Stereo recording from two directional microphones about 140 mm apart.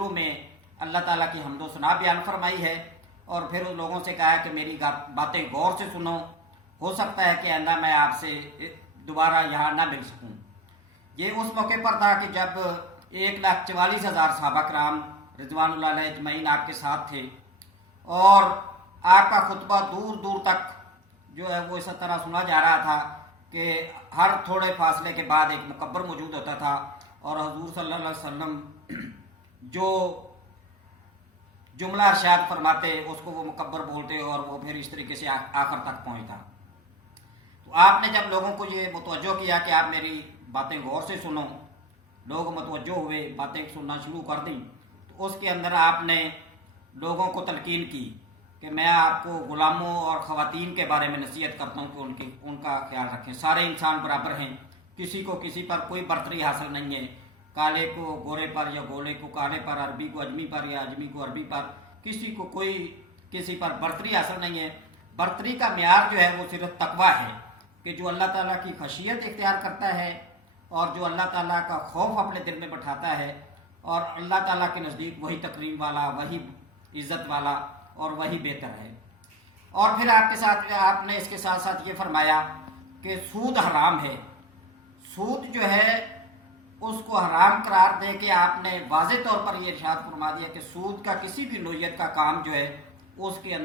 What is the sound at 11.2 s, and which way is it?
A man's voice, 20° right (ahead or behind).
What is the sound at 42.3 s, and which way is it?
A man's voice, 30° right (ahead or behind).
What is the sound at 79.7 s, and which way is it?
A woman's voice, 30° right (ahead or behind).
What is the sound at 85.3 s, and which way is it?
A woman's voice, 30° right (ahead or behind).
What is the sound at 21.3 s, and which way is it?
A man's voice, 25° right (ahead or behind).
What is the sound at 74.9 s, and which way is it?
A woman's voice, 30° right (ahead or behind).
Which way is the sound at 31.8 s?
25° right (ahead or behind).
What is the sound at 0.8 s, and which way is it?
A man's voice, 25° right (ahead or behind).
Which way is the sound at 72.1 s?
30° right (ahead or behind).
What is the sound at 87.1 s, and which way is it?
A woman's voice, 25° right (ahead or behind).